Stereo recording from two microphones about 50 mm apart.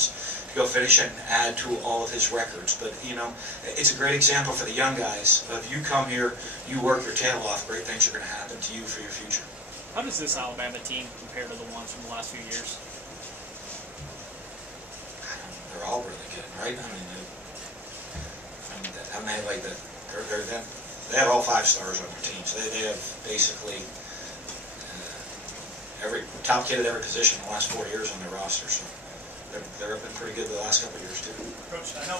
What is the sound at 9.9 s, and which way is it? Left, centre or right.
A man's voice, right.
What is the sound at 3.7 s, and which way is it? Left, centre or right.
A man's voice, right.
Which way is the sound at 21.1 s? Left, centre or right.
Right.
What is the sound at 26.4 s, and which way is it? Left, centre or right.
A man's voice, right.